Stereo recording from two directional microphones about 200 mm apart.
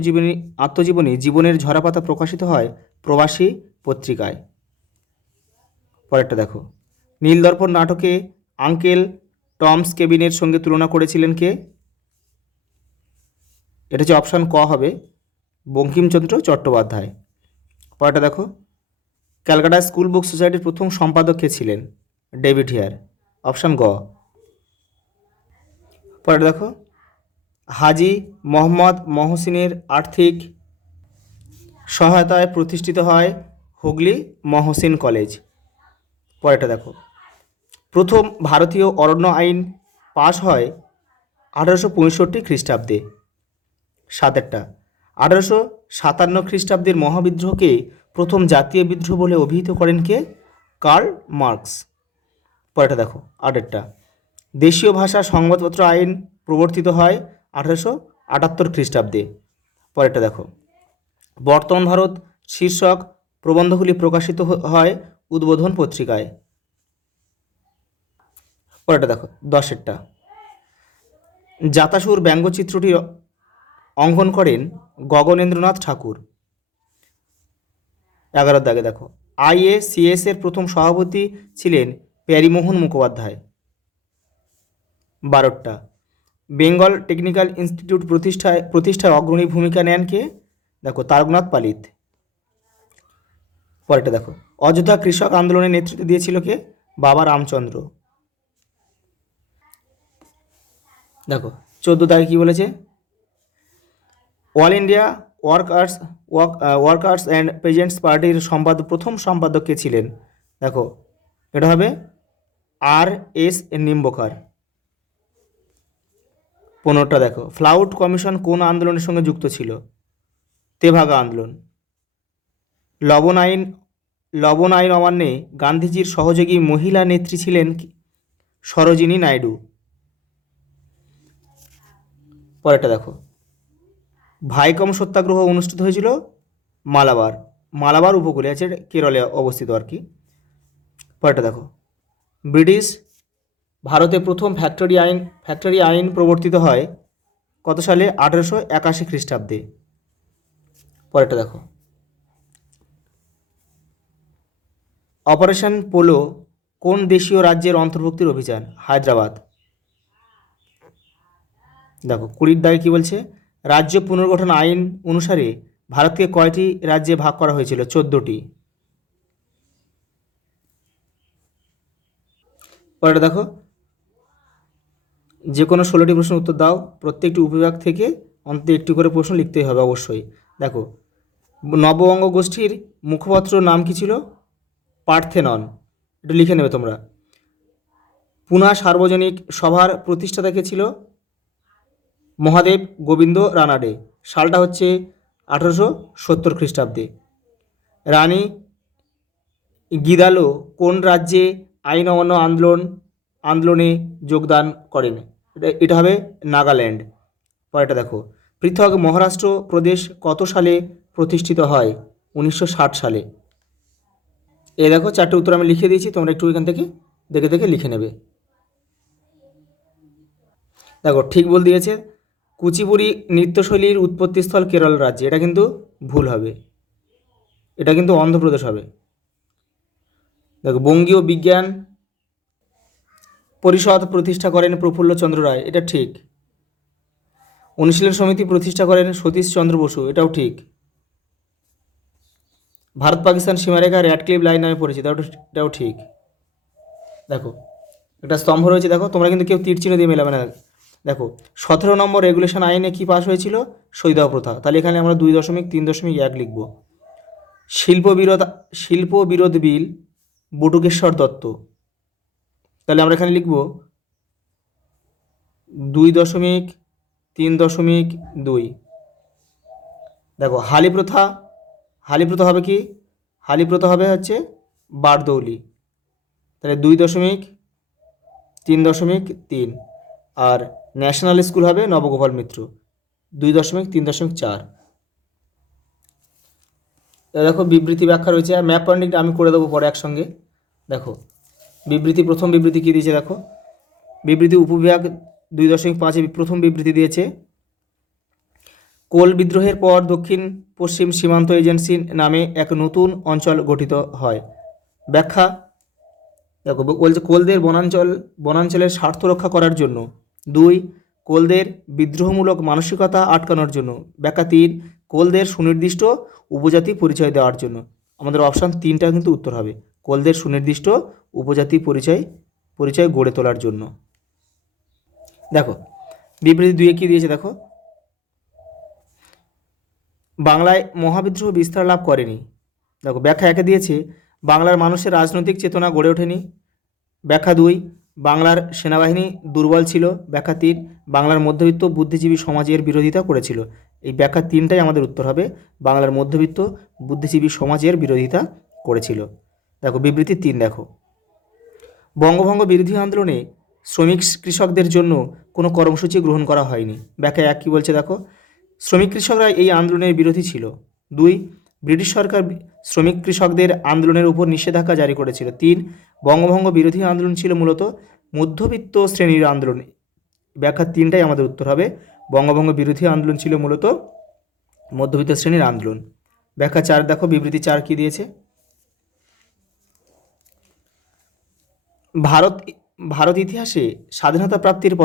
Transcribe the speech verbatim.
জীবনী আত্মজীবনী জীবনের ঝরাপাতা প্রকাশিত হয় প্রবাসী পত্রিকায়। পরেরটা দেখো, নীলদর্পণ নাটকে আঙ্কেল টমস কেবিনের সঙ্গে তুলনা করেছিলেন কে? এটা হচ্ছে অপশান ক হবে, বঙ্কিমচন্দ্র চট্টোপাধ্যায়। পরেরটা দেখো, ক্যালকাটা স্কুল বুক সোসাইটির প্রথম সম্পাদক কে ছিলেন? ডেভিড হেয়ার, অপশান গ। পরেরটা দেখো, হাজি মোহাম্মদ মহসিনের আর্থিক সহায়তায় প্রতিষ্ঠিত হয় হুগলি মহসিন কলেজ। পরেরটা দেখো, প্রথম ভারতীয় অরণ্য আইন পাশ হয় আঠারোশো পঁয়ষট্টি খ্রিস্টাব্দে। সাতেরটা, আঠারোশো সাতান্ন খ্রিস্টাব্দের মহাবিদ্রোহকে প্রথম জাতীয় বিদ্রোহ বলে অভিহিত করেন কে? Karl Marx. পরেরটা দেখো, আটেরটা, দেশীয় ভাষা সংবাদপত্র আইন প্রবর্তিত হয় আঠারোশো আটাত্তর খ্রিস্টাব্দে। পরেরটা দেখো, বর্তমান ভারত শীর্ষক প্রবন্ধগুলি প্রকাশিত হয় উদ্বোধন পত্রিকায়। পরেরটা দেখো, দশেরটা, জাতাসুর ব্যঙ্গচিত্রটি অঙ্কন করেন গগনেন্দ্রনাথ ঠাকুর। এগারোর দাগে দেখো, আইএসিএস এর প্রথম সভাপতি ছিলেন প্যারীমোহন মুখোপাধ্যায়। বারোটা, বেঙ্গল টেকনিক্যাল ইনস্টিটিউট প্রতিষ্ঠায় প্রতিষ্ঠায় অগ্রণী ভূমিকা নেন কে? দেখো, তারকনাথ পালিত। পরেরটা দেখো, অযোধ্যা কৃষক আন্দোলনের নেতৃত্ব দিয়েছিল কে? বাবা রামচন্দ্র। দেখো, চোদ্দ দাগে কী বলেছে? All India workers workers and peasants পার্টির সম্পাদক প্রথম সম্পাদক কে ছিলেন? দেখো, এটা হবে আর এস নিম্বকার। পনেরোটা দেখো, ফ্লাউট কমিশন কোন আন্দোলনের সঙ্গে যুক্ত ছিল? তেভাগা আন্দোলন। লবণ আইন লবণ আইন অমান্যে গান্ধীজির সহযোগী মহিলা নেত্রী ছিলেন সরোজিনী নাইডু। পরেরটা দেখো, ভাইকম সত্যাগ্রহ অনুষ্ঠিত হয়েছিল মালাবার মালাবার উপকূলে, আছে কেরলে অবস্থিত আর কি। পরেরটা দেখো, ব্রিটিশ ভারতে প্রথম ফ্যাক্টরি আইন ফ্যাক্টরি আইন প্রবর্তিত হয় কত সালে? আঠেরোশো একাশি খ্রিস্টাব্দে। পরেরটা দেখো, অপারেশন পোলো কোন দেশীয় রাজ্যের অন্তর্ভুক্তির অভিযান? হায়দ্রাবাদ। দেখো, কুড়ির দাগে কী বলছে? রাজ্য পুনর্গঠন আইন অনুসারে ভারতকে কয়টি রাজ্যে ভাগ করা হয়েছিল? চোদ্দোটি। পরেরটা দেখো, যে কোনো ষোলোটি প্রশ্নের উত্তর দাও। প্রত্যেকটি উপবিভাগ থেকে অন্তত একটি করে প্রশ্ন লিখতেই হবে অবশ্যই। দেখো, নববঙ্গ গোষ্ঠীর মুখপত্র নাম কি ছিল? পার্থেনন। এটা লিখে নেবে তোমরা। পুনা সার্বজনিক সভার প্রতিষ্ঠাতা কে ছিল? মহাদেব গোবিন্দ রানাডে। সালটা হচ্ছে আঠারোশো সত্তর খ্রিস্টাব্দে। রানী গিদালো কোন রাজ্যে আইন অমান্য আন্দোলন আন্দোলনে যোগদান করেন? এটা হবে নাগাল্যান্ড। পরেরটা দেখো, পৃথক মহারাষ্ট্র প্রদেশ কত সালে প্রতিষ্ঠিত হয়? উনিশশো ষাট সালে। এ দেখো চারটে উত্তর আমি লিখে দিয়েছি, তোমরা একটু এখান থেকে দেখে দেখে লিখে নেবে। দেখো ঠিক বল দিয়েছে, কুচিপুড়ি নৃত্যশৈলীর উৎপত্তিস্থল কেরল রাজ্যে। এটা কিন্তু ভুল হবে, এটা কিন্তু অন্ধ্রপ্রদেশ হবে। দেখো বঙ্গীয় বিজ্ঞান পরিষদ প্রতিষ্ঠা করেন প্রফুল্লচন্দ্র রায়। এটা ঠিক। অনুশীলন সমিতি প্রতিষ্ঠা করেন সতীশচন্দ্র বসু। এটাও ঠিক। ভারত পাকিস্তান সীমারেখা র্যাডক্লিফ লাইন নামে পরিচিত। এটাও ঠিক। দেখো একটা স্তম্ভ রয়েছে, দেখো তোমরা কিন্তু কেউ তীর চিহ্ন দিয়ে মেলাবে না। দেখো সতেরো নম্বর রেগুলেশন আইনে কি পাস হয়েছিল? সৈদাহ প্রথা। তাহলে এখানে আমরা দুই দশমিক তিন দশমিক এক লিখব। শিল্প বিরোধ শিল্প বিরোধ বিল বটুকেশ্বর দত্ত। তাহলে আমরা এখানে লিখব দুই দশমিক তিন দশমিক দুই। দেখো হালি প্রথা, হালি প্রথা হবে কি? হালি প্রথা হবে হচ্ছে বারদৌলি। তাহলে দুই দশমিক তিন দশমিক তিন। আর ন্যাশনাল স্কুল হবে নবগোপাল মিত্র, দুই দশমিক তিন দশমিক চার। দেখো বিবৃতি ব্যাখ্যা রয়েছে, আর ম্যাপ পয়েন্টিংটা আমি করে দেবো পরে একসঙ্গে। দেখো বিবৃতি, প্রথম বিবৃতি কী দিয়েছে? দেখো বিবৃতি উপবিভাগ দুই দশমিক পাঁচে প্রথম বিবৃতি দিয়েছে, কোল বিদ্রোহের পর দক্ষিণ পশ্চিম সীমান্ত এজেন্সি নামে এক নতুন অঞ্চল গঠিত হয়। ব্যাখ্যা দেখো বলছে, কোলদের বনাঞ্চল বনাঞ্চলের স্বার্থ রক্ষা করার জন্য। দুই, কোলদের বিদ্রোহমূলক মানসিকতা আটকানোর জন্য। ব্যাখ্যা তিন, কোলদের সুনির্দিষ্ট উপজাতি পরিচয় দেওয়ার জন্য। আমাদের অপশান তিনটা কিন্তু উত্তর হবে, কোলদের সুনির্দিষ্ট উপজাতি পরিচয় পরিচয় গড়ে তোলার জন্য। দেখো বিবৃতি দুয়ে কী দিয়েছে? দেখো বাংলায় মহাবিদ্রোহ বিস্তার লাভ করেনি। দেখো ব্যাখ্যা একে দিয়েছে, বাংলার মানুষের রাজনৈতিক চেতনা গড়ে ওঠেনি। ব্যাখ্যা দুই, বাংলার সেনাবাহিনী দুর্বল ছিল। ব্যাখ্যা তিন, বাংলার মধ্যবিত্ত বুদ্ধিজীবী সমাজের বিরোধিতা করেছিল। এই ব্যাখ্যা তিনটাই আমাদের উত্তর হবে, বাংলার মধ্যবিত্ত বুদ্ধিজীবী সমাজের বিরোধিতা করেছিল। দেখো বিবৃতি তিন, দেখো বঙ্গভঙ্গ বিরোধী আন্দোলনে শ্রমিক কৃষকদের জন্য কোনো কর্মসূচি গ্রহণ করা হয়নি। ব্যাখ্যা এক কী বলছে? দেখো শ্রমিক কৃষকরা এই আন্দোলনের বিরোধী ছিল। দুই, ব্রিটিশ সরকার শ্রমিক কৃষকদের আন্দোলনের উপর নিষেধাজ্ঞা জারি করেছিল। তিন, বঙ্গভঙ্গ বিরোধী আন্দোলন ছিল মূলত মধ্যবিত্ত শ্রেণীর আন্দোলন। ব্যাখ্যা তিনটাই আমাদের উত্তর হবে, বঙ্গভঙ্গ বিরোধী আন্দোলন ছিল মূলত মধ্যবিত্ত শ্রেণীর আন্দোলন। ব্যাখ্যা চার, দেখো বিবৃতি চার কী দিয়েছে? ভারত ভারত ইতিহাসে স্বাধীনতা প্রাপ্তির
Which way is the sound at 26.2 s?
40° left (ahead or behind).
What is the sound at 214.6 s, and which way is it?
Speech, 30° left (ahead or behind).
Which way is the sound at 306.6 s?
50° left (ahead or behind).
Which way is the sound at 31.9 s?
40° left (ahead or behind).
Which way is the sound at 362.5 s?
45° left (ahead or behind).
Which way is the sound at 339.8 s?
45° left (ahead or behind).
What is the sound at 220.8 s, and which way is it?
A man's voice, 30° left (ahead or behind).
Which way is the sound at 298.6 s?
40° left (ahead or behind).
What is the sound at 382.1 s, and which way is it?
A man's voice, 45° left (ahead or behind).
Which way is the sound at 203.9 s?
35° left (ahead or behind).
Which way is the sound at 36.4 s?
40° left (ahead or behind).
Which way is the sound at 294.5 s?
40° left (ahead or behind).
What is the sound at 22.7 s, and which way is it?
A man's voice, 40° left (ahead or behind).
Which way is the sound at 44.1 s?
40° left (ahead or behind).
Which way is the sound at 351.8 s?
45° left (ahead or behind).